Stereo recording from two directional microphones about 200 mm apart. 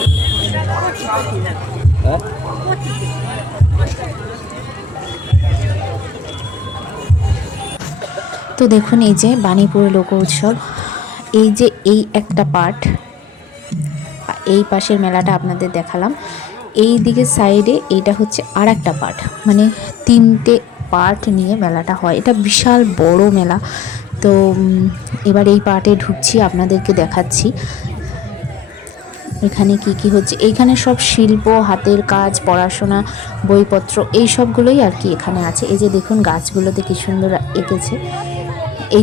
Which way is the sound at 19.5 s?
40° left (ahead or behind).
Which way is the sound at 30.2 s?
35° left (ahead or behind).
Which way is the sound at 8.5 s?
40° left (ahead or behind).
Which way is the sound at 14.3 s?
35° left (ahead or behind).